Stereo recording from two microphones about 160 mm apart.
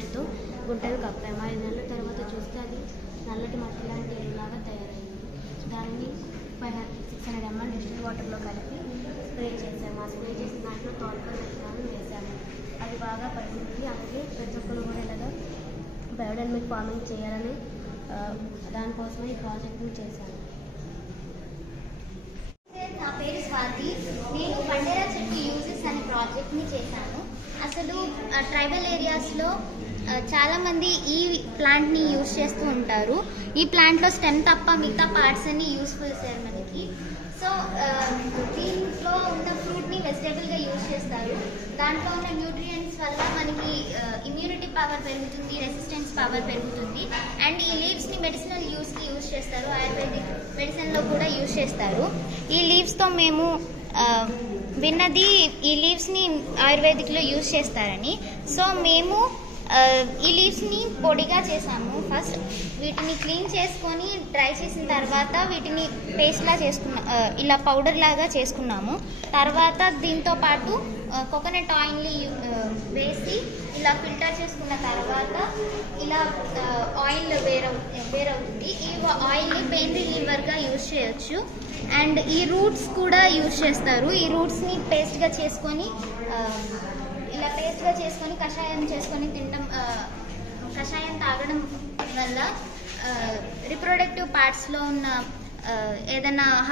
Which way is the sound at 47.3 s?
90° right.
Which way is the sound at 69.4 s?
45° right (ahead or behind).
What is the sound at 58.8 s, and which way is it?
Child singing, 50° right (ahead or behind).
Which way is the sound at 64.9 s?
55° right (ahead or behind).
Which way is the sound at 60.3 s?
50° right (ahead or behind).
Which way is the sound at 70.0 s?
60° right (ahead or behind).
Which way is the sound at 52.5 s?
50° right (ahead or behind).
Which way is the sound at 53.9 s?
45° right (ahead or behind).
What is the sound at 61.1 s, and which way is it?
A woman's voice, 55° right (ahead or behind).